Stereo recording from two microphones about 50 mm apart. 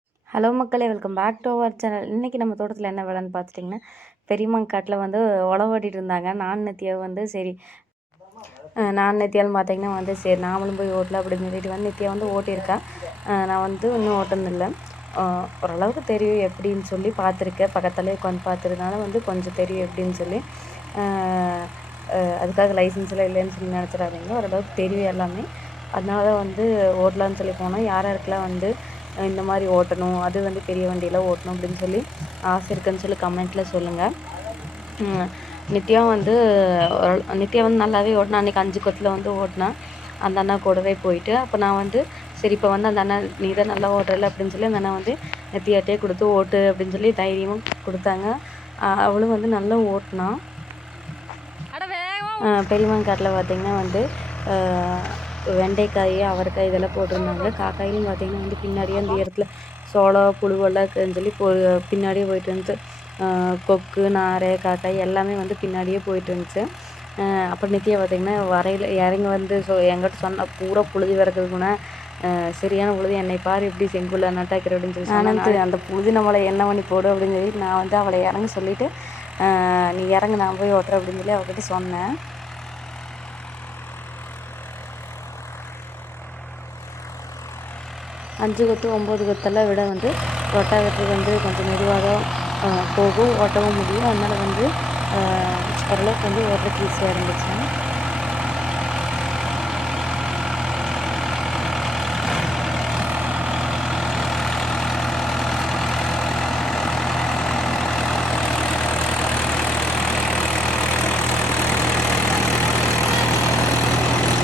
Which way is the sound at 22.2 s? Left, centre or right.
Centre.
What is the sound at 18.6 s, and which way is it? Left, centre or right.
Speech, centre.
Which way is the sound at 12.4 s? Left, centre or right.
Left.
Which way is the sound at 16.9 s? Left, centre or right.
Centre.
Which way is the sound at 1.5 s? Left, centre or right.
Right.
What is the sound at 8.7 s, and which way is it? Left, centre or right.
A woman's voice, left.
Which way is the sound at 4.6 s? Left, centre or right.
Right.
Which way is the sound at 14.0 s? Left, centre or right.
Left.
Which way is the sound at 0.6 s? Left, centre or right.
Right.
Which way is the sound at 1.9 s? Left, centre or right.
Right.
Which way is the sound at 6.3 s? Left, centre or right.
Right.